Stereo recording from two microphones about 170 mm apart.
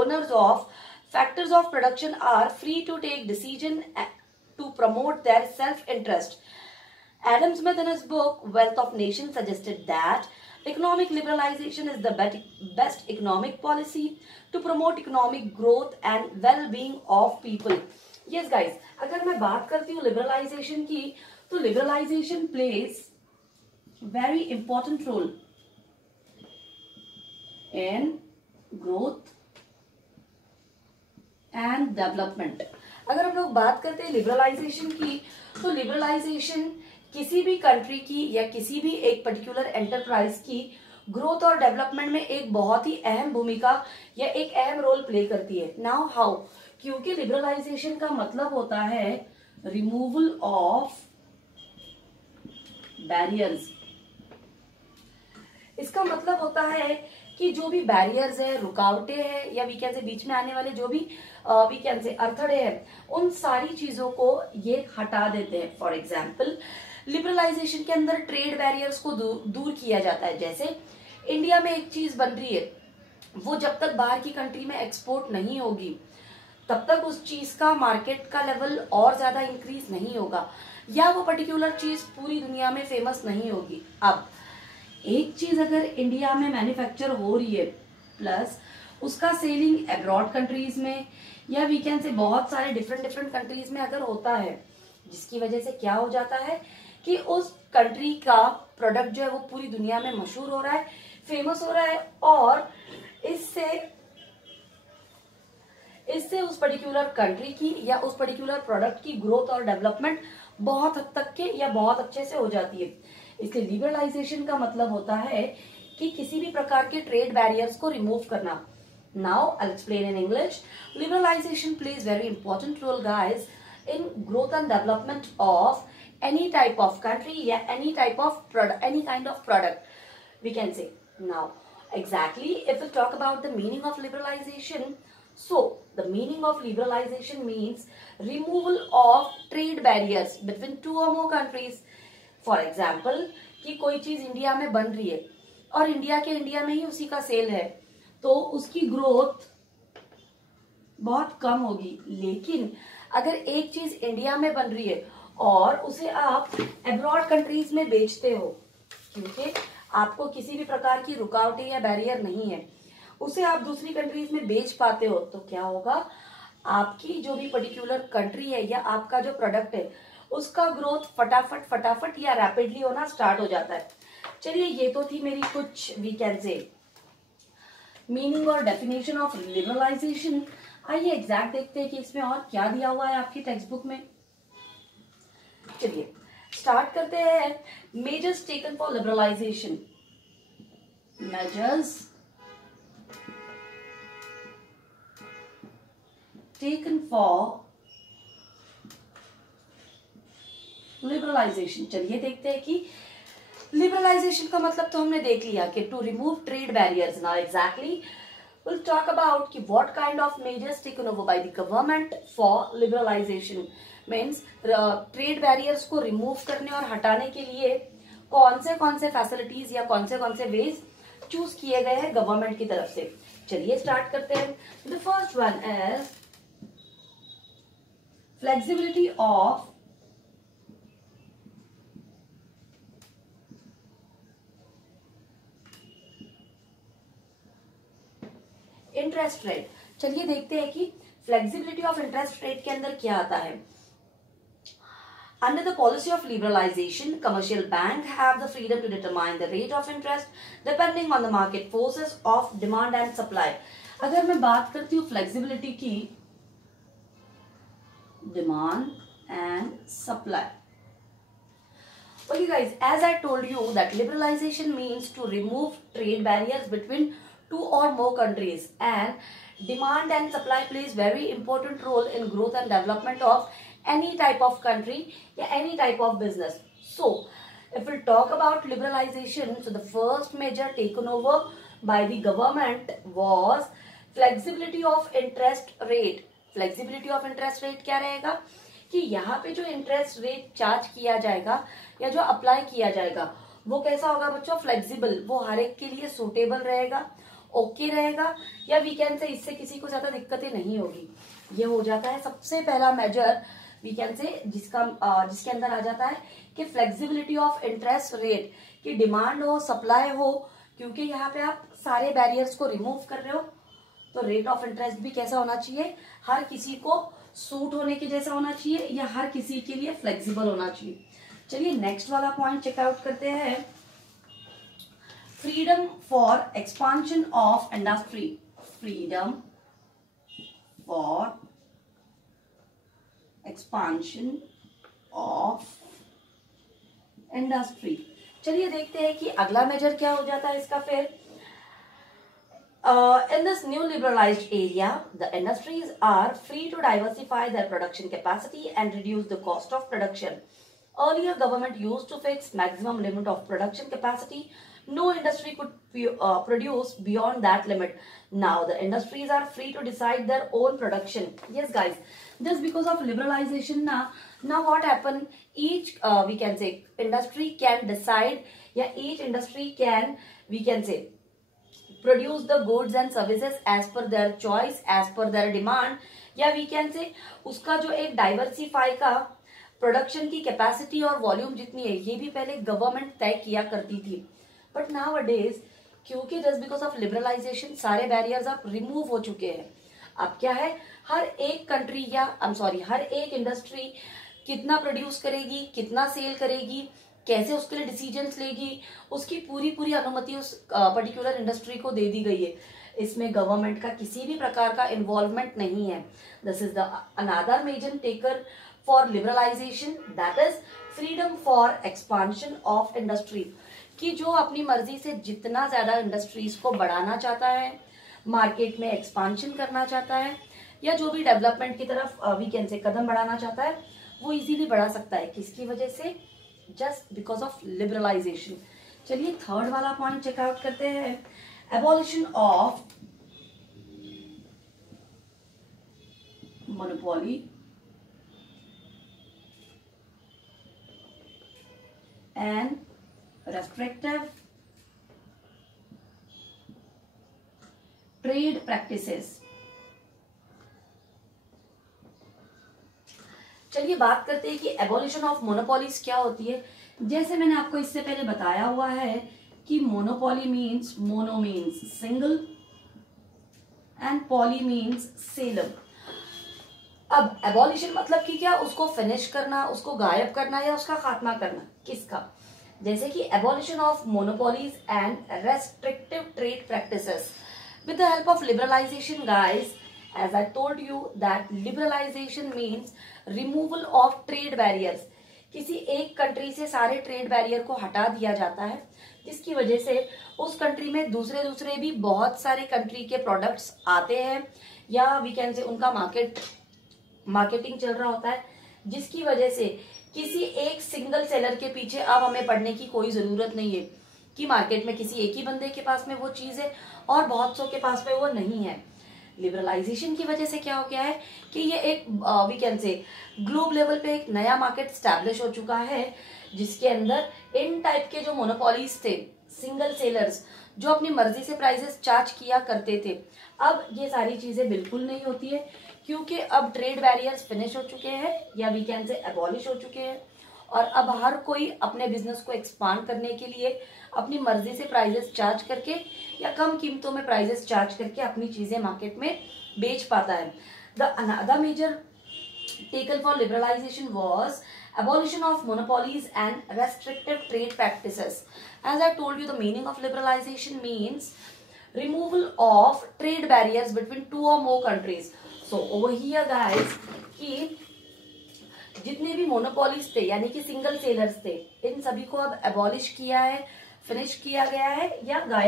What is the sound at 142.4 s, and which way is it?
A woman's voice, 5° left (ahead or behind).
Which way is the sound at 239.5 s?
15° left (ahead or behind).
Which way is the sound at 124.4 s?
10° left (ahead or behind).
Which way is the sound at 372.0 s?
10° left (ahead or behind).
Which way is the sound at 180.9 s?
5° left (ahead or behind).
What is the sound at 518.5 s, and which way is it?
A woman's voice, 5° left (ahead or behind).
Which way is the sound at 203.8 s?
15° left (ahead or behind).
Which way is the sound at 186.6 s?
10° left (ahead or behind).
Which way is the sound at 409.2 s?
10° left (ahead or behind).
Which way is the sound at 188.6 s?
10° left (ahead or behind).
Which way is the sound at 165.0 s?
10° left (ahead or behind).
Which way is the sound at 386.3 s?
Centre (ahead or behind).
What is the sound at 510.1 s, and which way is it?
A woman's voice, 5° left (ahead or behind).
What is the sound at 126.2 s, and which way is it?
A woman's voice, 10° left (ahead or behind).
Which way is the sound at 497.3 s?
10° left (ahead or behind).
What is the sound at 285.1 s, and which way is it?
A woman's voice, 10° left (ahead or behind).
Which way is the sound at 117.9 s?
10° left (ahead or behind).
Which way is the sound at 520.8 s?
10° left (ahead or behind).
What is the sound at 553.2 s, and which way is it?
A woman's voice, 10° left (ahead or behind).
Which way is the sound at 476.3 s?
5° left (ahead or behind).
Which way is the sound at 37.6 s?
10° left (ahead or behind).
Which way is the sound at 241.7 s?
10° left (ahead or behind).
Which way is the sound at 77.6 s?
10° left (ahead or behind).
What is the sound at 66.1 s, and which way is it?
A woman's voice, 10° left (ahead or behind).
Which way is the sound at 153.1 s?
15° left (ahead or behind).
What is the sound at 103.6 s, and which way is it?
A woman's voice, 10° left (ahead or behind).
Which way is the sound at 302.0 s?
15° left (ahead or behind).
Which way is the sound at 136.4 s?
10° left (ahead or behind).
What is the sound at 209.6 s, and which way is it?
A woman's voice, 5° left (ahead or behind).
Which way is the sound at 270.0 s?
10° left (ahead or behind).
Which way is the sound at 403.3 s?
5° left (ahead or behind).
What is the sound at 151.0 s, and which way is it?
Speech, centre (ahead or behind).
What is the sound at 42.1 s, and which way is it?
Speech, 10° left (ahead or behind).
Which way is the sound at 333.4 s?
Centre (ahead or behind).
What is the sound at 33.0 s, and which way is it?
Speech, 15° left (ahead or behind).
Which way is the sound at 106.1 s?
5° left (ahead or behind).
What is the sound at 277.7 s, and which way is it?
A woman's voice, 10° left (ahead or behind).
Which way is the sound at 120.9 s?
10° left (ahead or behind).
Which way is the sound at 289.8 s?
10° left (ahead or behind).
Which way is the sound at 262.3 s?
5° right (ahead or behind).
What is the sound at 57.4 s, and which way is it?
A woman's voice, 15° left (ahead or behind).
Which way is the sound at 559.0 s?
15° left (ahead or behind).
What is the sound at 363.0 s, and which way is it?
A woman's voice, centre (ahead or behind).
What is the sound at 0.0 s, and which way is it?
A woman's voice, centre (ahead or behind).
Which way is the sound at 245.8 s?
5° left (ahead or behind).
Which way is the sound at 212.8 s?
10° left (ahead or behind).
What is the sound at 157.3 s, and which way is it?
A woman's voice, 15° left (ahead or behind).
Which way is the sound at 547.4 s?
10° left (ahead or behind).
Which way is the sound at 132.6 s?
10° left (ahead or behind).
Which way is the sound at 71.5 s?
10° left (ahead or behind).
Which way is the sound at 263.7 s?
15° left (ahead or behind).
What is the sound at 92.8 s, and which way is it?
A woman's voice, 10° left (ahead or behind).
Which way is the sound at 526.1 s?
Centre (ahead or behind).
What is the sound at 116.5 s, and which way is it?
A woman's voice, 10° left (ahead or behind).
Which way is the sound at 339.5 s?
20° left (ahead or behind).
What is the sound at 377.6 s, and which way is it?
A woman's voice, 5° left (ahead or behind).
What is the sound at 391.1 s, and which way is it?
A woman's voice, 5° left (ahead or behind).